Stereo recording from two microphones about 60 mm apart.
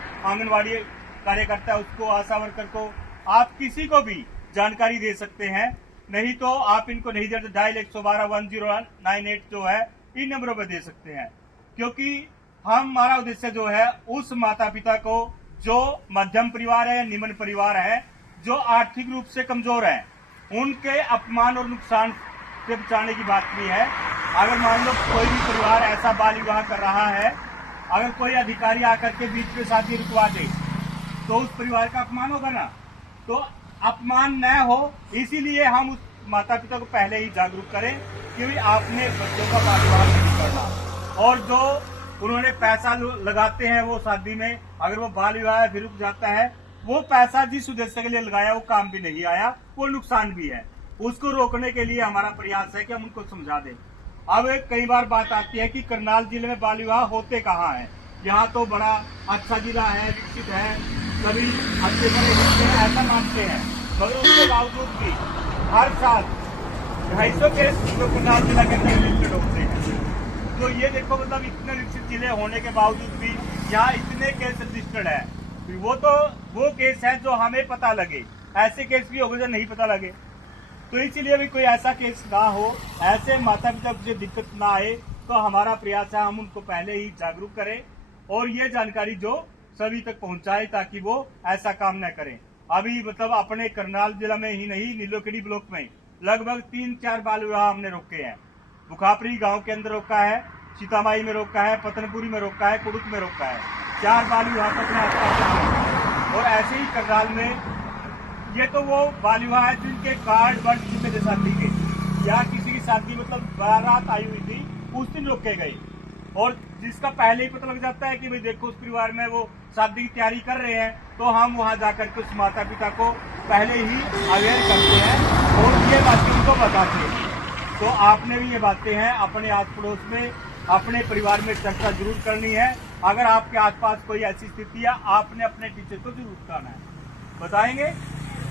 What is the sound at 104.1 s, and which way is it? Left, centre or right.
Speech, right.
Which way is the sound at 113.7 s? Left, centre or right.
Left.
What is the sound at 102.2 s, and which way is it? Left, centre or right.
Speech, centre.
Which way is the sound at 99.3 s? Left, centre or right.
Centre.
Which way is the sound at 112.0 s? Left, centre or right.
Left.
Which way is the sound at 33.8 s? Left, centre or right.
Right.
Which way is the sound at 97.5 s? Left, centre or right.
Right.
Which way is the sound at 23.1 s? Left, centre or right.
Left.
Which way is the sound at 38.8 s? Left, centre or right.
Left.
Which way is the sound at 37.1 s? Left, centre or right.
Right.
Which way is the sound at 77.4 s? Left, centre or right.
Right.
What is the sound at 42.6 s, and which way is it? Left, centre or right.
A man's voice, right.